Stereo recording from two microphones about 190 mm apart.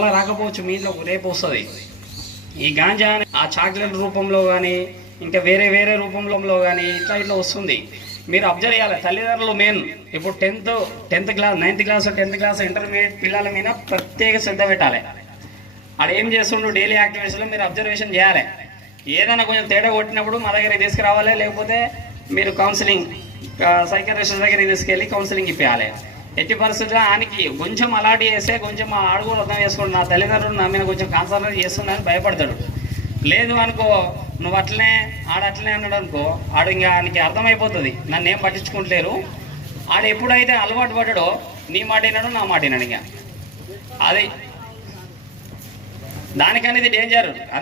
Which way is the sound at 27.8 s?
55° left (ahead or behind).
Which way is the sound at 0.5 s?
80° left.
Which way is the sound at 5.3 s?
70° left (ahead or behind).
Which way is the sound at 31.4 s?
60° left (ahead or behind).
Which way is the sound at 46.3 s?
65° left (ahead or behind).